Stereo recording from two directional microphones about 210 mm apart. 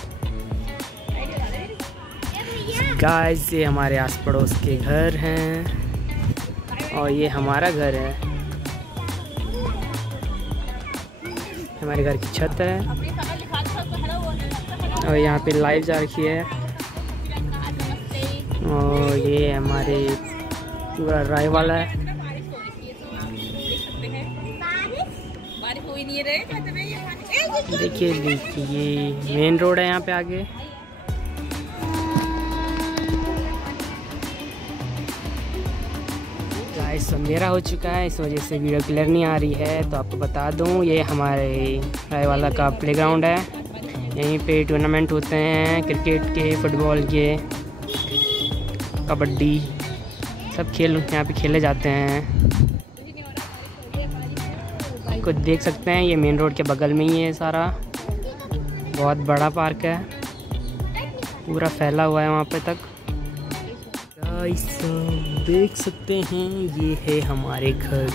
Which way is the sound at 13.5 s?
Centre (ahead or behind).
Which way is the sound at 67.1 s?
Centre (ahead or behind).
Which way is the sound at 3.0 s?
Centre (ahead or behind).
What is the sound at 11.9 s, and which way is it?
Speech, 5° right (ahead or behind).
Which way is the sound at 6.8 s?
5° right (ahead or behind).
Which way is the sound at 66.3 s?
20° left (ahead or behind).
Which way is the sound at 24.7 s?
50° left (ahead or behind).